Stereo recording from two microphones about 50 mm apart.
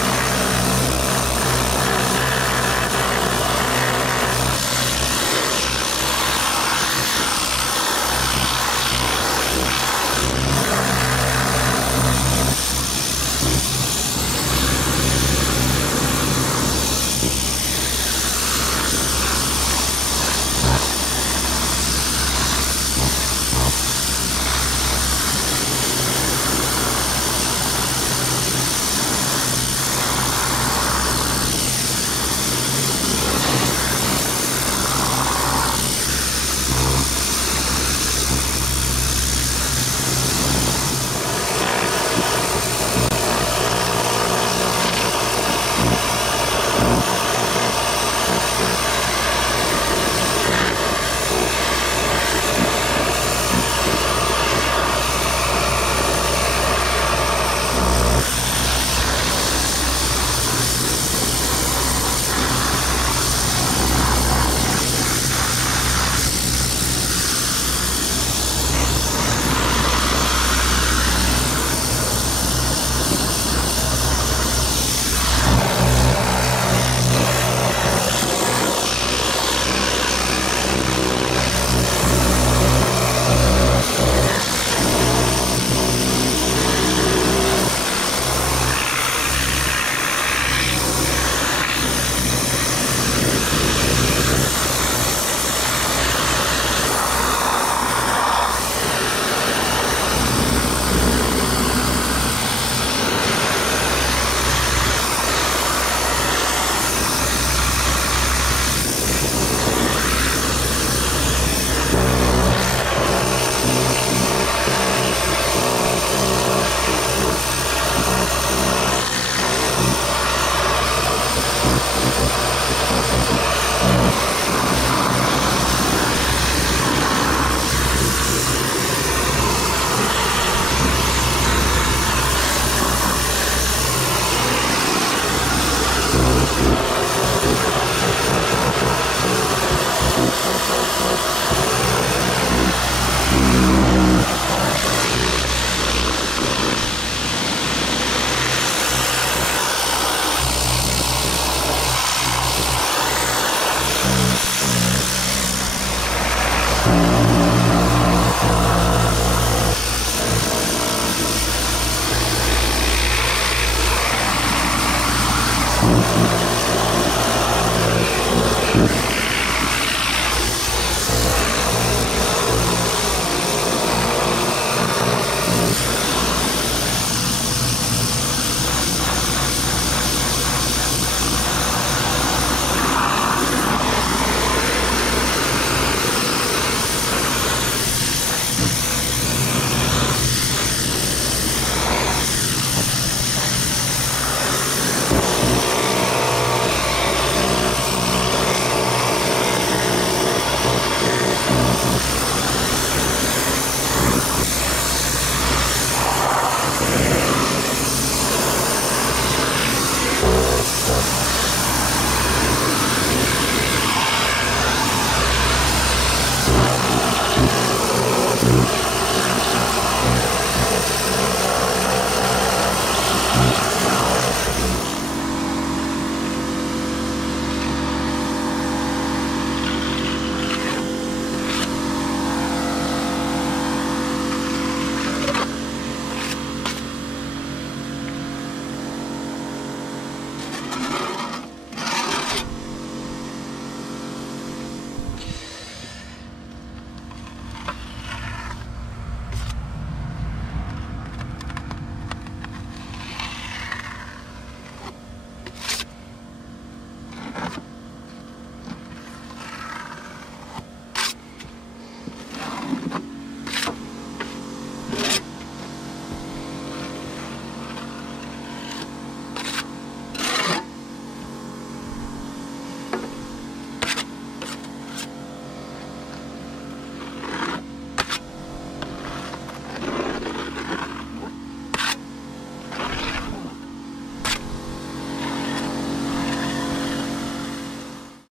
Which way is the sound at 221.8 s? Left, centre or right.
Centre.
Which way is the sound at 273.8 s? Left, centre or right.
Centre.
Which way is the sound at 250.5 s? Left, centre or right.
Left.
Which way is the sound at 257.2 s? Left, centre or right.
Centre.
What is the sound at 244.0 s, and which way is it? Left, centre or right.
Vehicle, centre.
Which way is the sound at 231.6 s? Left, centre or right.
Centre.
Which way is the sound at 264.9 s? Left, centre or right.
Left.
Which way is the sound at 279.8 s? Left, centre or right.
Left.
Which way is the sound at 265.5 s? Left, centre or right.
Centre.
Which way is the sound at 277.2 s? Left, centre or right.
Left.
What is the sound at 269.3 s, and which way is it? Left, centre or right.
Single-lens reflex camera, left.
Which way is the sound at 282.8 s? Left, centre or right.
Left.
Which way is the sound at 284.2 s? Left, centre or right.
Left.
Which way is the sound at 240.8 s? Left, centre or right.
Centre.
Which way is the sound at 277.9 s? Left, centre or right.
Centre.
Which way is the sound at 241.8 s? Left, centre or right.
Centre.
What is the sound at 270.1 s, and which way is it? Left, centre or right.
Sewing machine, left.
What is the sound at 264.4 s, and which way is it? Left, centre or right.
Vehicle, centre.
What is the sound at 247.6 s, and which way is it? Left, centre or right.
Mechanisms, centre.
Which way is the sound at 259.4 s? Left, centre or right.
Centre.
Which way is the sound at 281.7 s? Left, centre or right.
Left.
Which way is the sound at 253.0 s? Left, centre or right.
Centre.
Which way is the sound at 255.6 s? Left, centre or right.
Centre.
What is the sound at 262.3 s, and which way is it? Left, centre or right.
Vehicle, centre.